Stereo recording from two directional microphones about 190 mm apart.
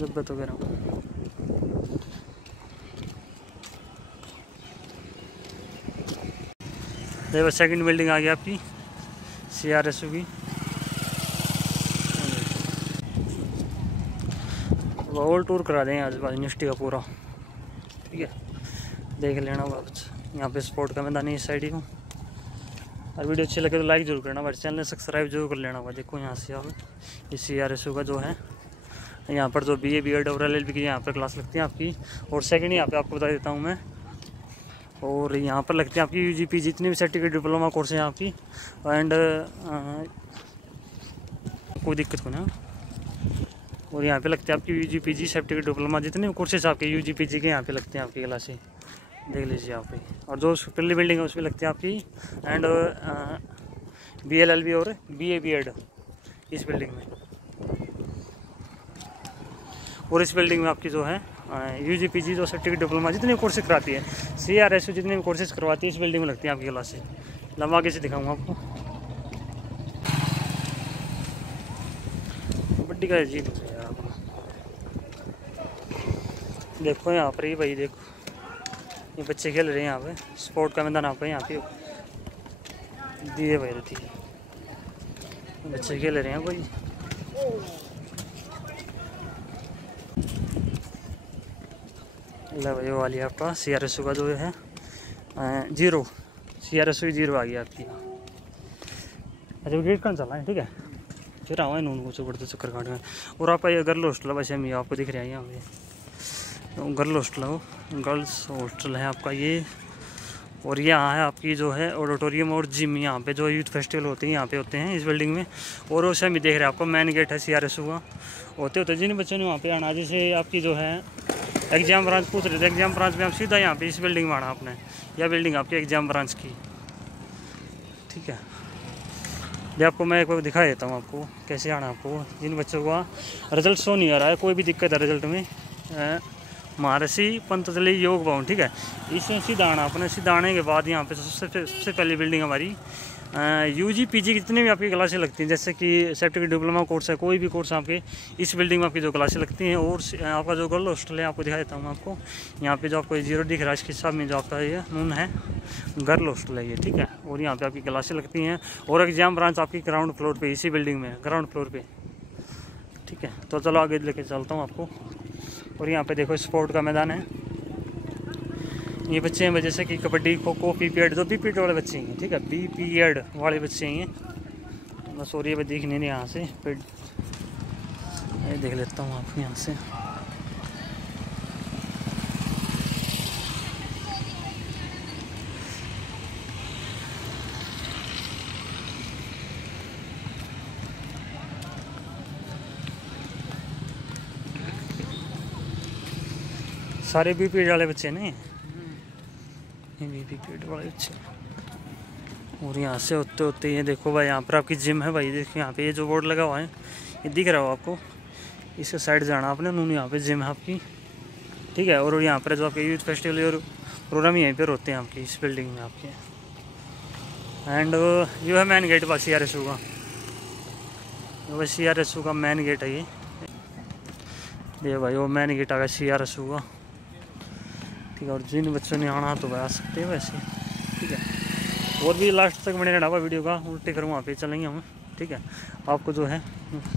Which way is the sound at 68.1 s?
10° left (ahead or behind).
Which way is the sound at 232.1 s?
25° right (ahead or behind).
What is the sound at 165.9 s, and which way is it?
Speech, 5° right (ahead or behind).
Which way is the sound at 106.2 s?
15° right (ahead or behind).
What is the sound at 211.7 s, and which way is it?
Speech, 25° right (ahead or behind).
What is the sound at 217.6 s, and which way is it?
Speech, 10° right (ahead or behind).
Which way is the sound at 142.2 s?
Centre (ahead or behind).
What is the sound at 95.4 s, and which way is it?
Speech, 15° right (ahead or behind).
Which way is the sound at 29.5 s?
Centre (ahead or behind).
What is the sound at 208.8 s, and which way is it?
Speech, 20° right (ahead or behind).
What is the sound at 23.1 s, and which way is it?
Speech, 25° right (ahead or behind).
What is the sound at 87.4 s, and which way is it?
Speech, 25° right (ahead or behind).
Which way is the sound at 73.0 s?
Centre (ahead or behind).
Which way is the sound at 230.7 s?
45° right (ahead or behind).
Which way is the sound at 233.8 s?
10° right (ahead or behind).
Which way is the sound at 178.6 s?
10° right (ahead or behind).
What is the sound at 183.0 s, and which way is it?
Vehicle, 40° right (ahead or behind).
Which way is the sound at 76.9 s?
15° right (ahead or behind).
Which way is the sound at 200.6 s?
5° right (ahead or behind).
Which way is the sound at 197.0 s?
10° right (ahead or behind).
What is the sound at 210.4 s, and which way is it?
Speech, 5° right (ahead or behind).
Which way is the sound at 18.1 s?
5° right (ahead or behind).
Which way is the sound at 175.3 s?
5° right (ahead or behind).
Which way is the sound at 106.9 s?
5° right (ahead or behind).